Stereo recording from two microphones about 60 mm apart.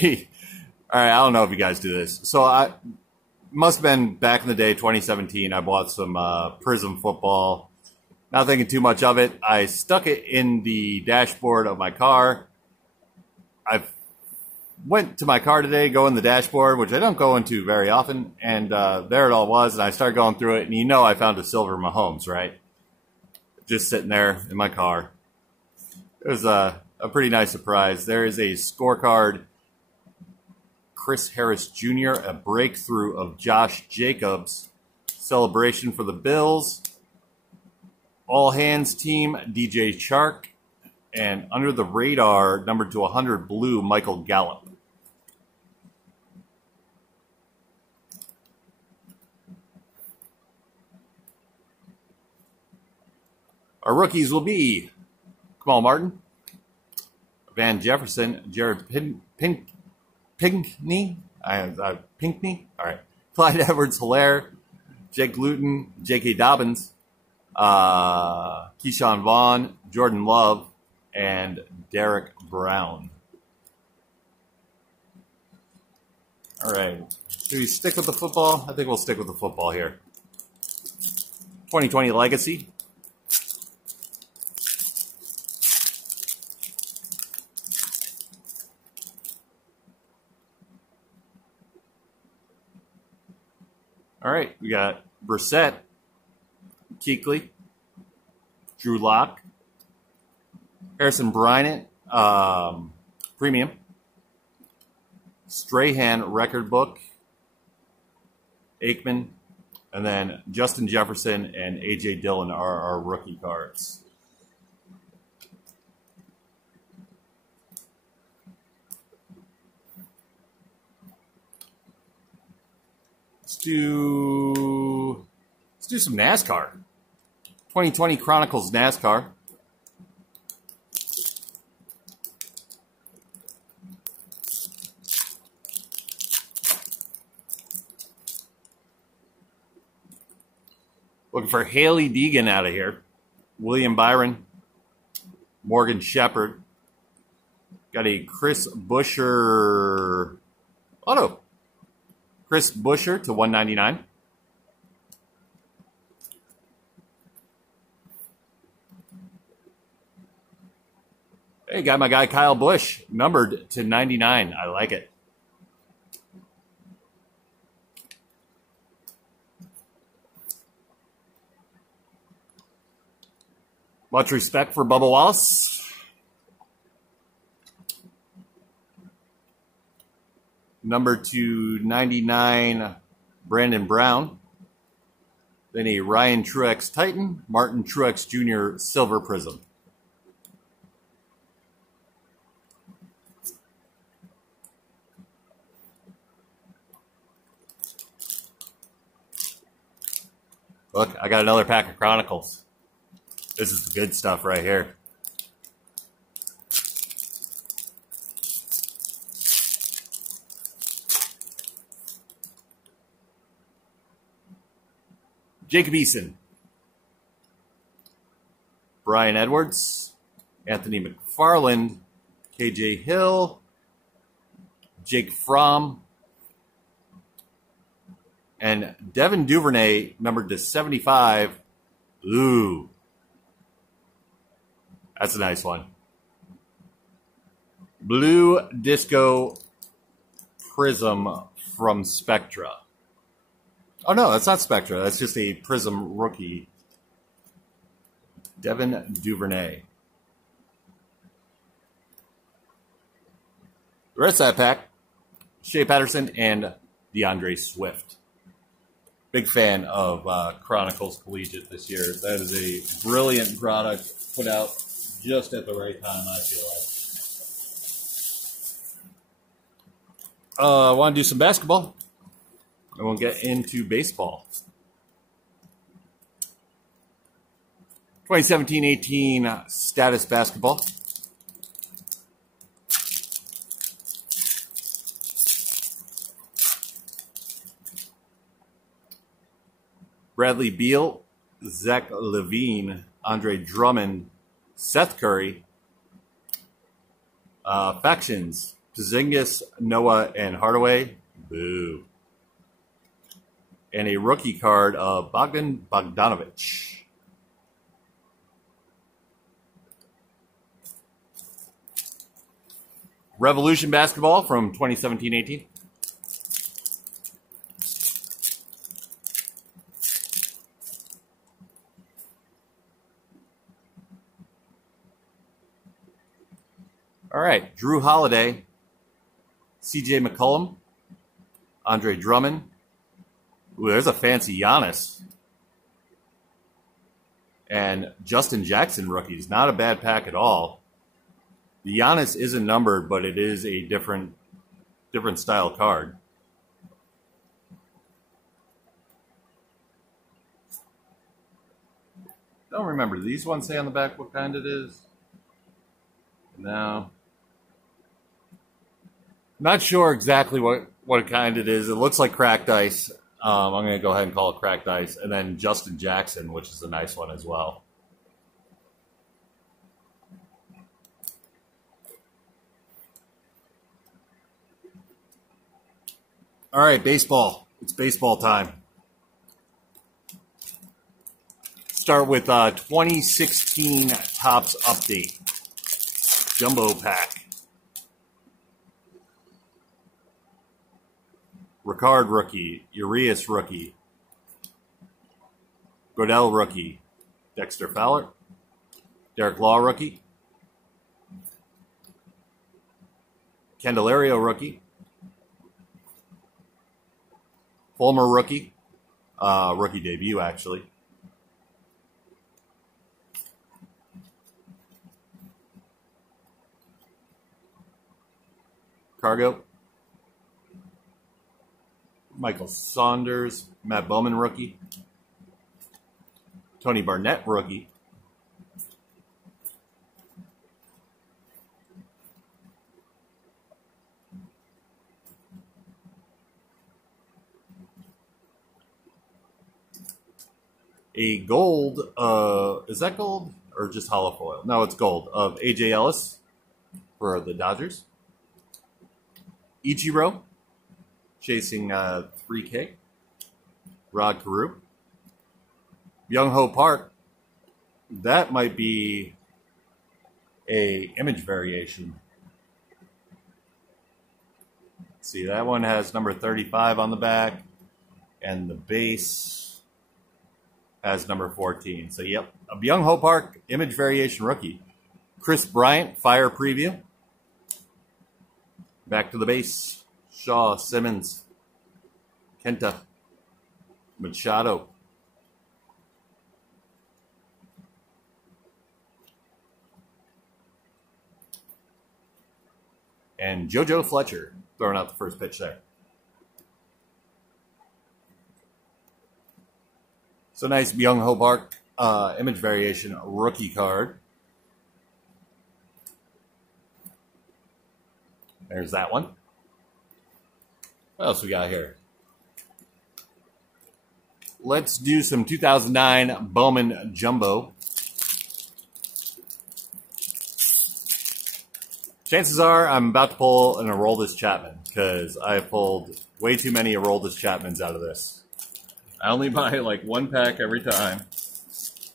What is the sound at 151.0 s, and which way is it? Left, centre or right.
Speech, right.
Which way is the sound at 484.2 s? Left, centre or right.
Right.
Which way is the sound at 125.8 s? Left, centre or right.
Right.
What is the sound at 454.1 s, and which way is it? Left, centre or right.
Speech, right.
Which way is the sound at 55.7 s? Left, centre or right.
Right.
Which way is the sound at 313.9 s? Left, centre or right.
Right.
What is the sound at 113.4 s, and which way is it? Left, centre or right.
Speech, right.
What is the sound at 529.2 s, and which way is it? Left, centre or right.
Speech, right.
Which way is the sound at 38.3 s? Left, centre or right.
Right.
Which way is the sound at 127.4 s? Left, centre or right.
Right.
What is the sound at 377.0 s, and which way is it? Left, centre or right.
Speech, right.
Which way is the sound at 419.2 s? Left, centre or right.
Right.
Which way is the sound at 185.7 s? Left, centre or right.
Right.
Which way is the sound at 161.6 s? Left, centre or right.
Right.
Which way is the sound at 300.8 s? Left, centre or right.
Right.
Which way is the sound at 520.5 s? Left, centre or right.
Right.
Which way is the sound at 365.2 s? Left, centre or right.
Right.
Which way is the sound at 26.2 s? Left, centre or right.
Right.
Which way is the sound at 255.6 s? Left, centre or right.
Right.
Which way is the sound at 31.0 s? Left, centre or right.
Right.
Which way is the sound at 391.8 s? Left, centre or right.
Right.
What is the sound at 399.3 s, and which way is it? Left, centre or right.
Speech, right.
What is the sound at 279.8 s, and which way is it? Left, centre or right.
Speech, right.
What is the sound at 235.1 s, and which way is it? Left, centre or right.
A man's voice, right.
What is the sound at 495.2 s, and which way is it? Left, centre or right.
Speech, right.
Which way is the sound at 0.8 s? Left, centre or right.
Right.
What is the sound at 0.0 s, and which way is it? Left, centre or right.
Speech, right.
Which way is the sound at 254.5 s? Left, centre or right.
Right.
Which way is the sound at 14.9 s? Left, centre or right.
Right.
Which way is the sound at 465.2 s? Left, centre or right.
Right.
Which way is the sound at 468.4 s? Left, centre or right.
Right.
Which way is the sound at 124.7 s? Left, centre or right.
Right.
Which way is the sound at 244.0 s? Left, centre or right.
Right.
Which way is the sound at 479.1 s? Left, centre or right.
Right.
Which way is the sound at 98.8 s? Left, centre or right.
Right.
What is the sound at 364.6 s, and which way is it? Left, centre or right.
Speech, right.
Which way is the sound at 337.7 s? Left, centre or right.
Right.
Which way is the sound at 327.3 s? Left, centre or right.
Right.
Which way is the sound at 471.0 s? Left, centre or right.
Right.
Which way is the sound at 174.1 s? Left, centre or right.
Right.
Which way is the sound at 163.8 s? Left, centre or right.
Right.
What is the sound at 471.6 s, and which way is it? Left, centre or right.
Speech, right.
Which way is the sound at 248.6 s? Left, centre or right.
Right.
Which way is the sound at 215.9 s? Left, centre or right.
Right.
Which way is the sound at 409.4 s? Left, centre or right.
Right.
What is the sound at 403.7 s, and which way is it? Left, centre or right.
Speech, right.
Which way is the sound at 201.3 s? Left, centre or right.
Right.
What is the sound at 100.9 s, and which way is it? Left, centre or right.
Speech, right.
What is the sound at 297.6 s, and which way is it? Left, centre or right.
Speech, right.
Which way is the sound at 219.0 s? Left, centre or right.
Right.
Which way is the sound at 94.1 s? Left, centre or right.
Right.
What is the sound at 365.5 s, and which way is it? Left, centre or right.
Speech, right.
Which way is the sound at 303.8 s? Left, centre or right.
Right.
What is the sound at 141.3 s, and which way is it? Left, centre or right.
Speech, right.